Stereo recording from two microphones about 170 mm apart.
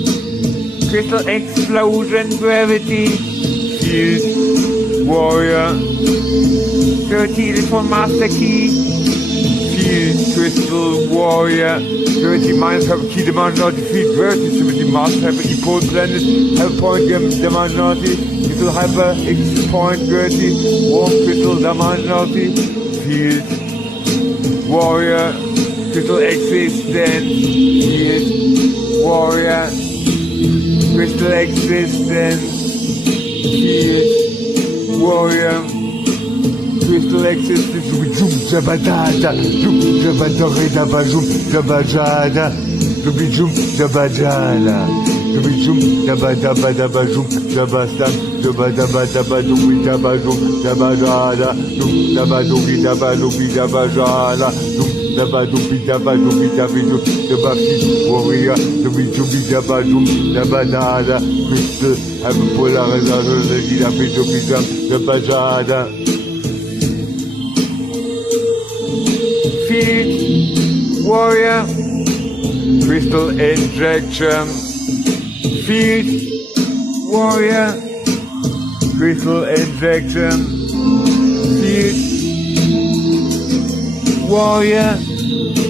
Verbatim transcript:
Crystal explosion, gravity, field, warrior, thirty for master key, field, crystal, warrior, thirty minus have key demand not defeat versus the master have equal planet, have point game demand naughty, crystal hyper, X point thirty, warm crystal demand naughty, field, warrior, crystal existence, field, warrior, crystal existence, field, warrior, crystal existence, zoom jabadada, zoom jabadoreda, zoom jabajada, zoom zoom jabajala, zoom zoom jabadabadaba, zoom jabastan, jabadabadaba, zoom jabazum, jabajala, zoom jabadoreda, zoom jabajala, zoom Daba dubi daba dubi dabi du daba fit warrior dubi dubi daba dum daba dada crystal have a polarization the dabi dubi dam daba dada field warrior crystal injection field warrior crystal injection field warrior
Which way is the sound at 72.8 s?
5° left (ahead or behind).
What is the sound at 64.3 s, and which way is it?
Speech, 25° right (ahead or behind).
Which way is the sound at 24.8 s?
10° left (ahead or behind).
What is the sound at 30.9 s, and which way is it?
Music, 15° right (ahead or behind).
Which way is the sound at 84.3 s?
Centre (ahead or behind).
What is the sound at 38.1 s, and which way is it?
Speech, 20° right (ahead or behind).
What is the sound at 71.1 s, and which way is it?
Music, 5° left (ahead or behind).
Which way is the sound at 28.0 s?
25° left (ahead or behind).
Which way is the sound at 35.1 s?
20° left (ahead or behind).